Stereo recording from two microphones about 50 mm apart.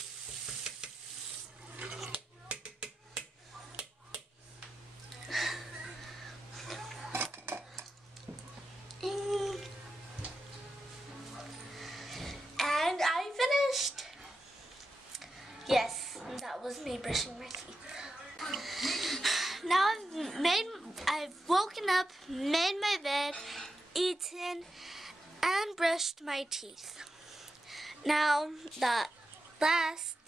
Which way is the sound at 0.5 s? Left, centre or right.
Centre.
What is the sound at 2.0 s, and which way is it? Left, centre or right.
Finger snapping, right.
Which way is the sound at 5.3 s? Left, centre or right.
Centre.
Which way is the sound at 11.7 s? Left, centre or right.
Centre.